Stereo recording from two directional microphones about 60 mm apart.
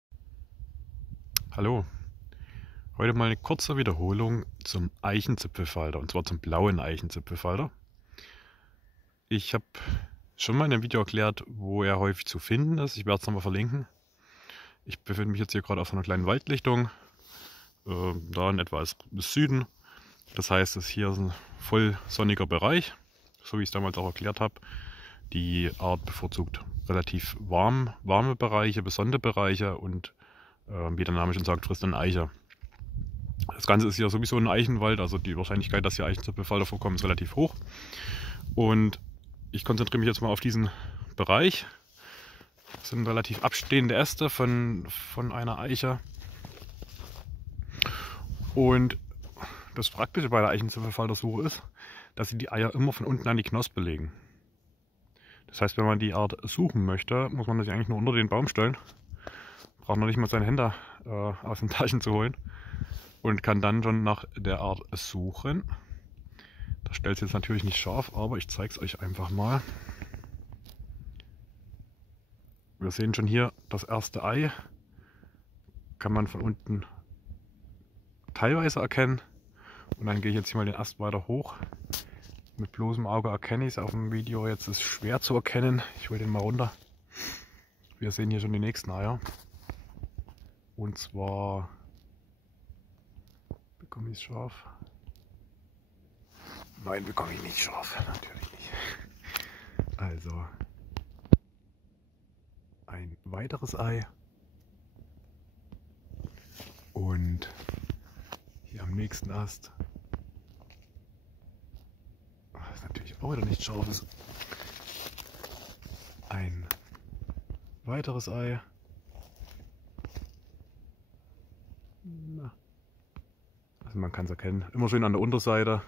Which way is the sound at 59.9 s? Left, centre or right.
Left.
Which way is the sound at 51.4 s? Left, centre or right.
Left.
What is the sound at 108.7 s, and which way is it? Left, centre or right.
Speech, centre.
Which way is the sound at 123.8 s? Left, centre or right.
Left.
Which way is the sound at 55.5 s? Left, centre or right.
Left.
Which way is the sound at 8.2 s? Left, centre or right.
Centre.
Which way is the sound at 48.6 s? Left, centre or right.
Left.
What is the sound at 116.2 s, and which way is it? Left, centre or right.
Speech, centre.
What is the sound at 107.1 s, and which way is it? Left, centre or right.
Speech, left.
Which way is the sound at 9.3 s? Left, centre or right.
Centre.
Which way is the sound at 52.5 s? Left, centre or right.
Left.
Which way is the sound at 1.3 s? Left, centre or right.
Centre.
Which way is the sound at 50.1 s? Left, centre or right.
Left.